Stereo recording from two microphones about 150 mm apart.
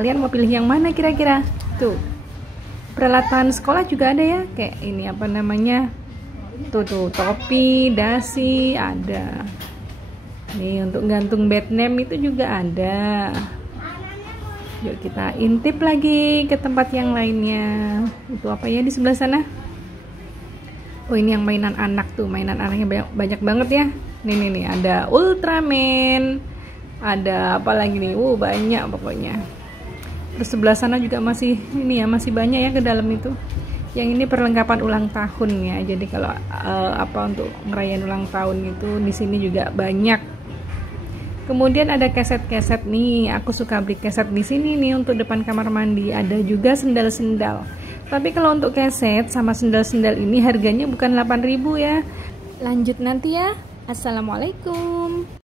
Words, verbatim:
Kalian mau pilih yang mana kira-kira? Tuh, peralatan sekolah juga ada ya, kayak ini apa namanya? Tuh tuh, topi, dasi ada. Nih untuk gantung bed name itu juga ada. Yuk kita intip lagi ke tempat yang lainnya. Itu apa ya di sebelah sana? Oh ini yang mainan anak tuh, mainan anaknya banyak, banyak banget ya. Nih nih nih ada Ultraman, ada apa lagi nih? Uh banyak pokoknya. Terus sebelah sana juga masih ini ya, masih banyak ya ke dalam itu. Yang ini perlengkapan ulang tahun ya. Jadi kalau uh, apa untuk ngerayain ulang tahun itu di sini juga banyak. Kemudian ada keset-keset nih. Aku suka beli keset di sini nih untuk depan kamar mandi. Ada juga sendal-sendal. Tapi kalau untuk keset sama sendal-sendal ini harganya bukan delapan ribu ya. Lanjut nanti ya. Assalamualaikum.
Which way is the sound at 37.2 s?
15° right (ahead or behind).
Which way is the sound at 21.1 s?
15° right (ahead or behind).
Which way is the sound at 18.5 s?
15° right (ahead or behind).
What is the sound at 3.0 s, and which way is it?
A woman's voice, 15° right (ahead or behind).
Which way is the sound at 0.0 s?
15° right (ahead or behind).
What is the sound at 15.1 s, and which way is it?
A woman's voice, 15° right (ahead or behind).